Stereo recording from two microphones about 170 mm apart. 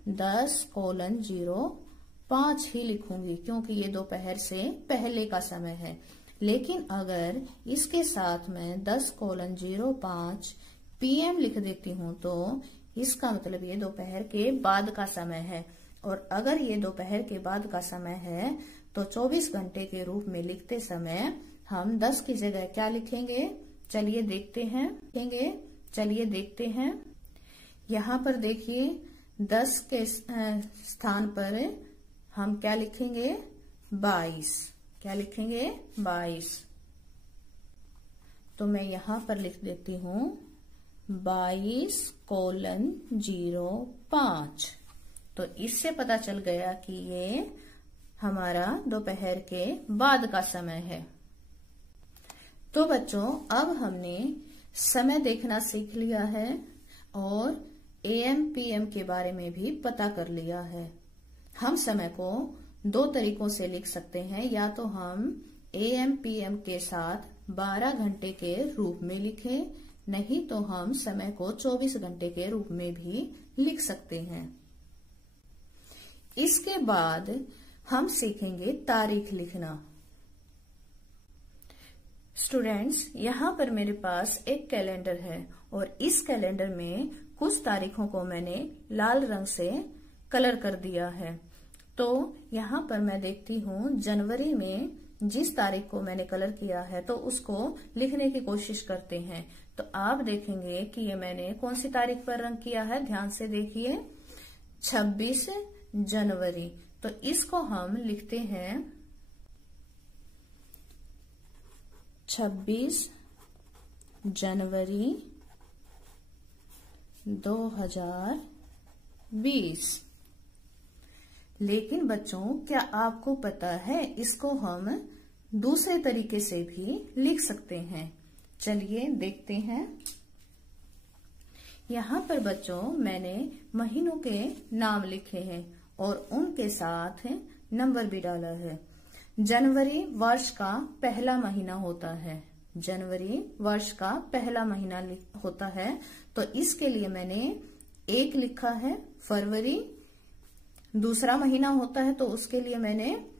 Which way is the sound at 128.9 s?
Centre (ahead or behind).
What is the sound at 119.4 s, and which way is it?
A woman's voice, 30° left (ahead or behind).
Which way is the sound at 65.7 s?
20° left (ahead or behind).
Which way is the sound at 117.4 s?
30° left (ahead or behind).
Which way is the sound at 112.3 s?
30° left (ahead or behind).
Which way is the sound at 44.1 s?
25° left (ahead or behind).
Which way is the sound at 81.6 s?
10° left (ahead or behind).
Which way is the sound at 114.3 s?
30° left (ahead or behind).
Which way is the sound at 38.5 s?
20° left (ahead or behind).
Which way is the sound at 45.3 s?
10° left (ahead or behind).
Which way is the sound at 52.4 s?
15° left (ahead or behind).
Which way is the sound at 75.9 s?
20° left (ahead or behind).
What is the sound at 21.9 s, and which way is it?
Speech, 20° left (ahead or behind).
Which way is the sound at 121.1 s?
15° left (ahead or behind).